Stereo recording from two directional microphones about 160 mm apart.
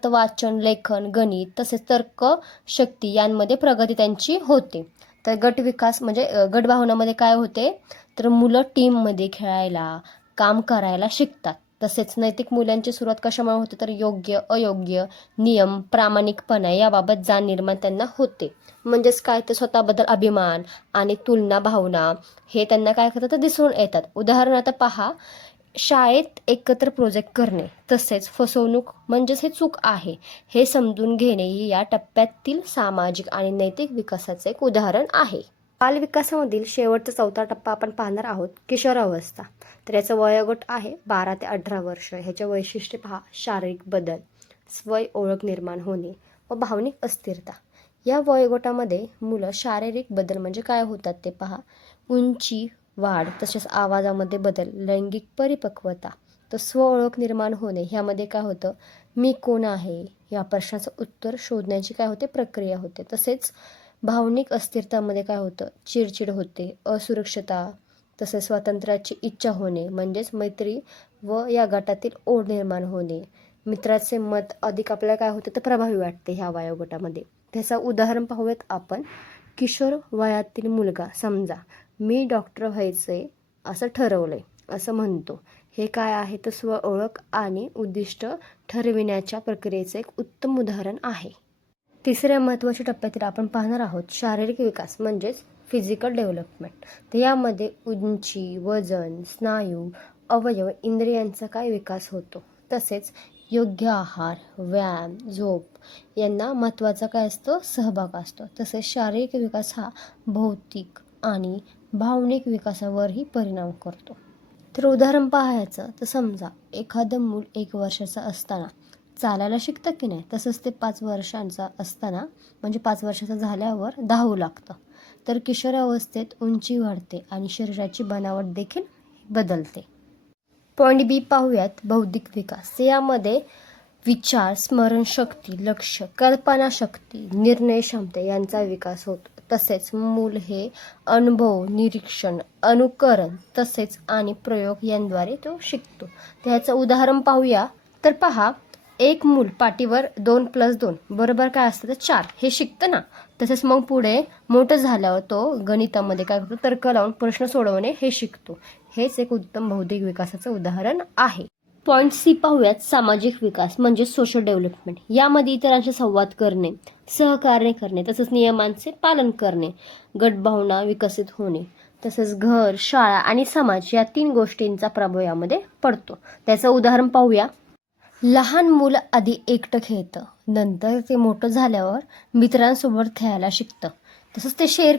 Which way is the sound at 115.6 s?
20° left (ahead or behind).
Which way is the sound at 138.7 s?
15° left (ahead or behind).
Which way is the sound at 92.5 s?
10° left (ahead or behind).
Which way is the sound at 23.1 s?
30° left (ahead or behind).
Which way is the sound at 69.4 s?
25° left (ahead or behind).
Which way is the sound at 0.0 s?
25° left (ahead or behind).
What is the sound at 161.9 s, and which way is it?
A woman's voice, 25° left (ahead or behind).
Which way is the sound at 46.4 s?
15° left (ahead or behind).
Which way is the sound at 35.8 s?
15° left (ahead or behind).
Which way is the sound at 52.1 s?
40° left (ahead or behind).